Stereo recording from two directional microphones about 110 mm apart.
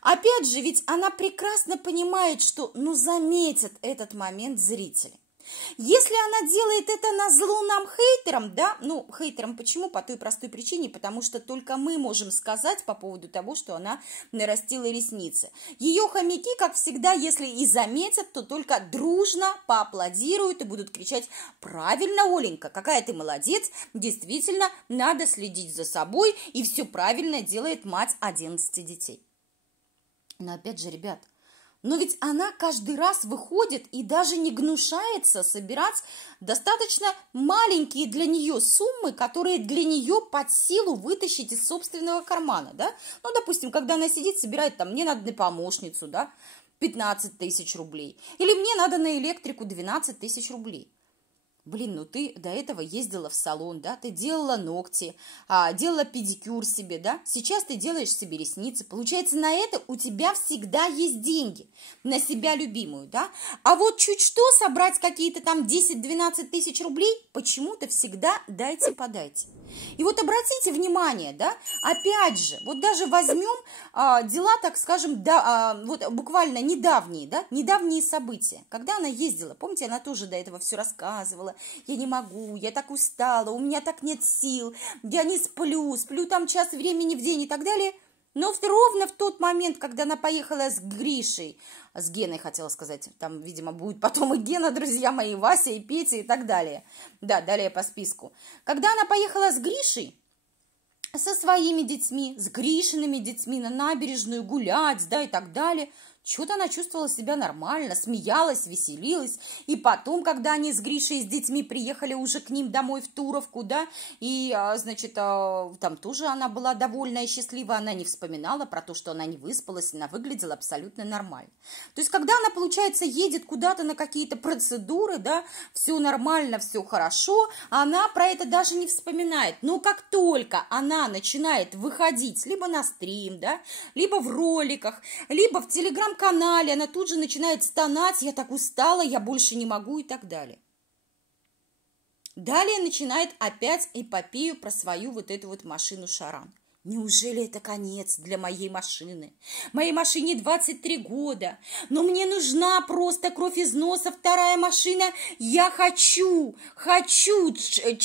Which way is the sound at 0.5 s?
40° right (ahead or behind).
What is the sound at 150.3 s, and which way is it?
Speech, 45° right (ahead or behind).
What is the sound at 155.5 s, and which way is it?
Speech, 25° right (ahead or behind).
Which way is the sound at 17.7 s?
40° right (ahead or behind).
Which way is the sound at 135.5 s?
35° right (ahead or behind).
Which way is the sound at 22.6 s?
30° right (ahead or behind).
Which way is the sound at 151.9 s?
25° right (ahead or behind).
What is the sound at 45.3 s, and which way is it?
A woman's voice, 25° right (ahead or behind).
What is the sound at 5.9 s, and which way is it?
A woman's voice, 30° right (ahead or behind).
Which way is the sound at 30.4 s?
35° right (ahead or behind).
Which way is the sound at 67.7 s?
25° right (ahead or behind).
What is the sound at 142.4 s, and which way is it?
Speech, 50° right (ahead or behind).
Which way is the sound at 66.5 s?
30° right (ahead or behind).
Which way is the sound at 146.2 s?
25° right (ahead or behind).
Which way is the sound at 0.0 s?
40° right (ahead or behind).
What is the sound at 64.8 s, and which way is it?
A woman's voice, 40° right (ahead or behind).